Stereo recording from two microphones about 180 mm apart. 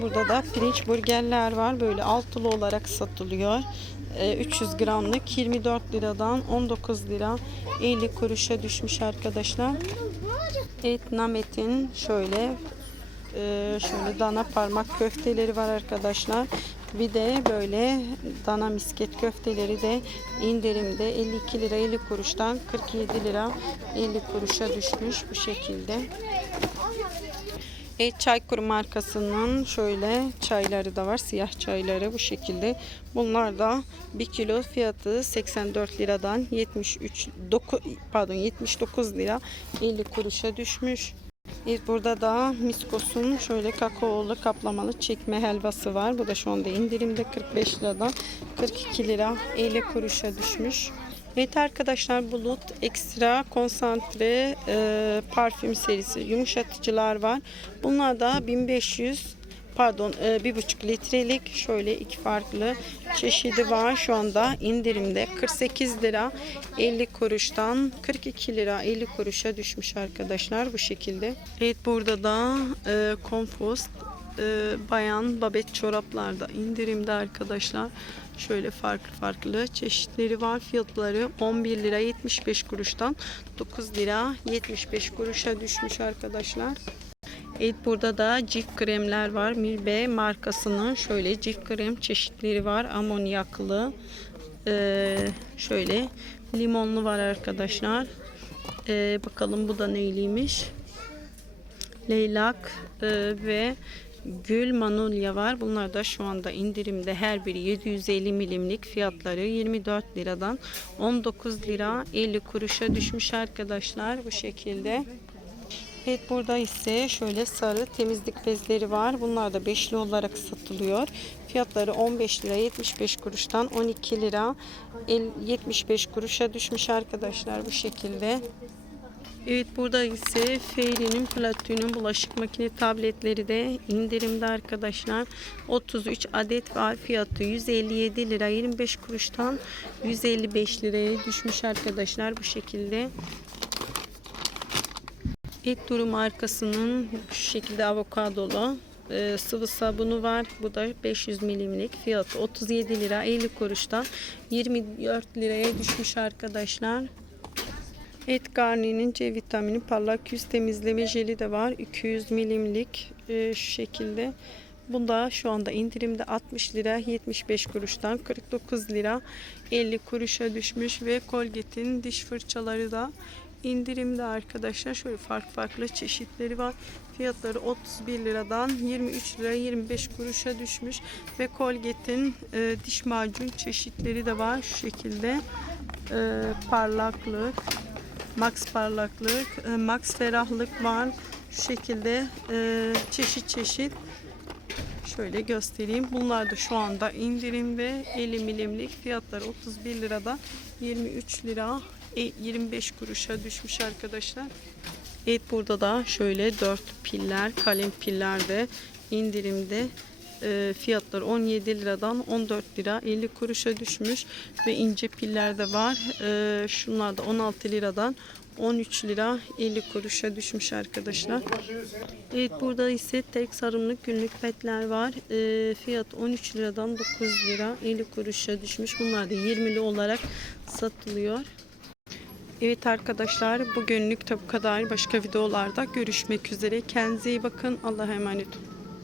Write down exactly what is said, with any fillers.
Burada da pirinç burgerler var. Böyle altılı olarak satılıyor. üç yüz gramlık yirmi dört liradan on dokuz lira elli kuruşa düşmüş arkadaşlar. Evet, Namet'in şöyle şöyle dana parmak köfteleri var arkadaşlar. Bir de böyle dana misket köfteleri de indirimde elli iki lira elli kuruştan kırk yedi lira elli kuruşa düşmüş bu şekilde. Evet, Çaykur markasının şöyle çayları da var. Siyah çayları bu şekilde. Bunlar da bir kilo fiyatı seksen dört liradan yetmiş üç pardon yetmiş dokuz lira elli kuruşa düşmüş. Evet, burada da Miskos'un şöyle kakaolu kaplamalı çekme helvası var. Bu da şu anda indirimde kırk beş liradan kırk iki lira elli kuruşa düşmüş. Evet arkadaşlar, Bulut ekstra konsantre e, parfüm serisi yumuşatıcılar var. Bunlar da bin beş yüz pardon e, bir buçuk litrelik şöyle iki farklı çeşidi var. Şu anda indirimde kırk sekiz lira elli kuruştan kırk iki lira elli kuruşa düşmüş arkadaşlar bu şekilde. Evet, burada da e, Kompost e, bayan babet çoraplar da indirimde arkadaşlar. Şöyle farklı farklı çeşitleri var. Fiyatları on bir lira yetmiş beş kuruştan dokuz lira yetmiş beş kuruşa düşmüş arkadaşlar. Evet, burada da cif kremler var. Milbe markasının şöyle cif krem çeşitleri var. Amonyaklı, ee, şöyle limonlu var arkadaşlar. Ee, bakalım bu da neyliymiş? Leylak e, ve Gül Manolya var. Bunlar da şu anda indirimde. Her biri yedi yüz elli milimlik, fiyatları yirmi dört liradan on dokuz lira elli kuruşa düşmüş arkadaşlar bu şekilde. Evet, burada ise şöyle sarı temizlik bezleri var. Bunlar da beşli olarak satılıyor. Fiyatları on beş lira yetmiş beş kuruştan on iki lira yetmiş beş kuruşa düşmüş arkadaşlar bu şekilde. Evet, burada ise Fairy'nin Platinum bulaşık makine tabletleri de indirimde arkadaşlar. otuz üç adet var. Fiyatı yüz elli yedi lira yirmi beş kuruştan yüz elli beş liraya düşmüş arkadaşlar bu şekilde. Et Duru markasının şu şekilde avokadolu e, sıvı sabunu var. Bu da beş yüz milimlik, fiyatı otuz yedi lira elli kuruştan yirmi dört liraya düşmüş arkadaşlar. Et Garni'nin C vitamini parlak yüz temizleme jeli de var. iki yüz milimlik e, şu şekilde. Bunda şu anda indirimde altmış lira yetmiş beş kuruştan kırk dokuz lira elli kuruşa düşmüş ve Colgate'in diş fırçaları da indirimde arkadaşlar. Şöyle farklı farklı çeşitleri var. Fiyatları otuz bir liradan yirmi üç lira yirmi beş kuruşa düşmüş ve Colgate'in e, diş macun çeşitleri de var. Şu şekilde e, parlaklık, max parlaklık, e, max ferahlık var. Şu şekilde e, çeşit çeşit. Şöyle göstereyim. Bunlar da şu anda indirimde. elli milimlik, fiyatları otuz bir liradan yirmi üç lira yirmi beş kuruşa düşmüş arkadaşlar. Evet, burada da şöyle dört piller, kalem piller de indirimde. E, fiyatları on yedi liradan on dört lira elli kuruşa düşmüş ve ince piller de var. E, şunlar da on altı liradan on üç lira elli kuruşa düşmüş arkadaşlar. Evet, burada ise tek sarımlık günlük petler var. E, fiyat on üç liradan dokuz lira elli kuruşa düşmüş. Bunlar da yirmili olarak satılıyor. Evet arkadaşlar, bugünlük de bu kadar. Başka videolarda görüşmek üzere. Kendinize iyi bakın. Allah'a emanet olun.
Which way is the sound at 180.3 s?
10° left (ahead or behind).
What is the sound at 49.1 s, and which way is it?
A woman's voice, 10° left (ahead or behind).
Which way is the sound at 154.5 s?
5° left (ahead or behind).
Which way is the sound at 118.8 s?
5° left (ahead or behind).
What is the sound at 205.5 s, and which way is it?
Speech, 5° left (ahead or behind).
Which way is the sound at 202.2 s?
Centre (ahead or behind).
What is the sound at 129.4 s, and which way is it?
Speech, 5° left (ahead or behind).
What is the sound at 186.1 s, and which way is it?
Speech, 20° right (ahead or behind).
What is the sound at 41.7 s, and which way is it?
Speech, centre (ahead or behind).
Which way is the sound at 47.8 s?
20° right (ahead or behind).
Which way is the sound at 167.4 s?
5° right (ahead or behind).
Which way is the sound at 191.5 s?
15° right (ahead or behind).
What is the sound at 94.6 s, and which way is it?
Speech, 15° right (ahead or behind).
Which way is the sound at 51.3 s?
5° right (ahead or behind).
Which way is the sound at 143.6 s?
30° right (ahead or behind).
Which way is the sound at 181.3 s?
Centre (ahead or behind).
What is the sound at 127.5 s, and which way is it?
Speech, 20° left (ahead or behind).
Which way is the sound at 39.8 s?
25° right (ahead or behind).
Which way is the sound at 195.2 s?
5° left (ahead or behind).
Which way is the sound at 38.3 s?
20° right (ahead or behind).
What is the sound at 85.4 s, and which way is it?
Speech, 15° left (ahead or behind).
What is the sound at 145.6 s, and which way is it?
Speech, centre (ahead or behind).